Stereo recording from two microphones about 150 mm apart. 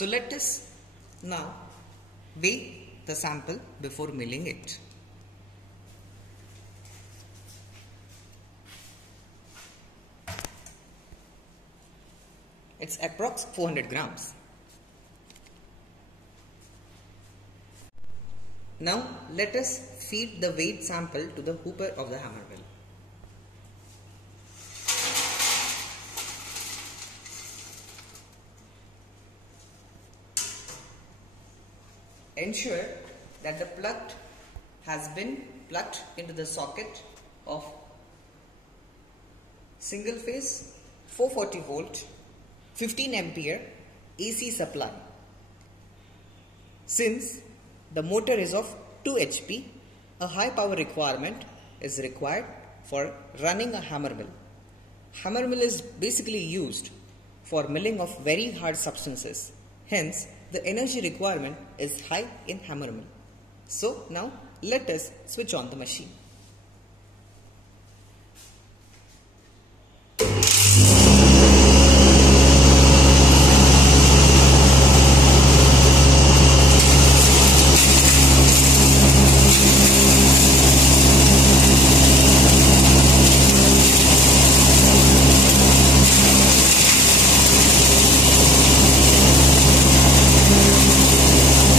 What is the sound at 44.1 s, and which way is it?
Speech, 75° left (ahead or behind).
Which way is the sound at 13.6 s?
60° left (ahead or behind).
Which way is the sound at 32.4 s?
65° left (ahead or behind).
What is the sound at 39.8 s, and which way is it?
A woman's voice, 85° left.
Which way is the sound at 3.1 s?
90° left.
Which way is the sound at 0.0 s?
75° left (ahead or behind).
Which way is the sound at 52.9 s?
55° left (ahead or behind).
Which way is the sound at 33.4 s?
90° left.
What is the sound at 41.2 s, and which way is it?
Speech, 60° left (ahead or behind).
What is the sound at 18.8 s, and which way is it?
Speech, 90° left.